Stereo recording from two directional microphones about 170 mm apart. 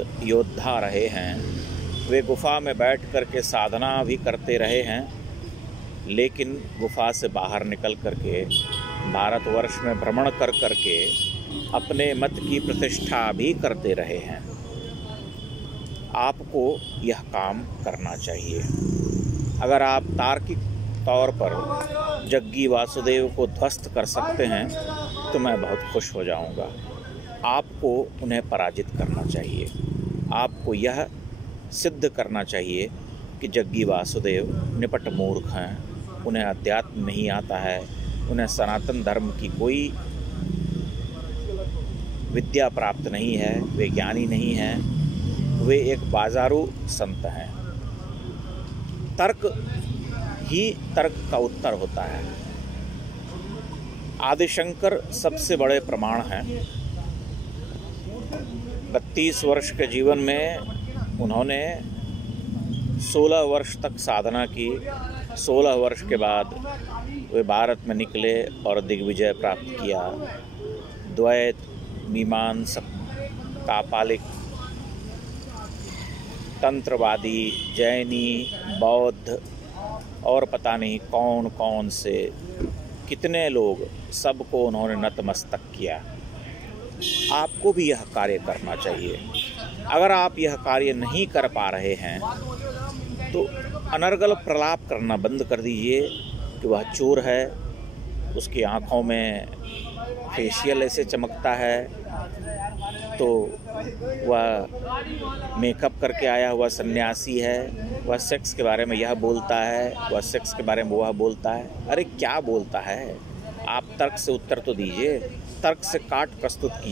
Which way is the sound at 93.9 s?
15° left (ahead or behind).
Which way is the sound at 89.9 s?
15° left (ahead or behind).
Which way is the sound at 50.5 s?
15° left (ahead or behind).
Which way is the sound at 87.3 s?
15° left (ahead or behind).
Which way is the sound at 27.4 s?
10° left (ahead or behind).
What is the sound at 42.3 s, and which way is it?
Speech, 15° left (ahead or behind).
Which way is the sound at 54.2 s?
15° left (ahead or behind).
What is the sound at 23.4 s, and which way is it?
Speech, 15° left (ahead or behind).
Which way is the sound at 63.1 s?
15° left (ahead or behind).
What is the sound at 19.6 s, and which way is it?
Speech, 10° left (ahead or behind).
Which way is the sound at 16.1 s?
10° left (ahead or behind).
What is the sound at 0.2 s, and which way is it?
Speech, 10° left (ahead or behind).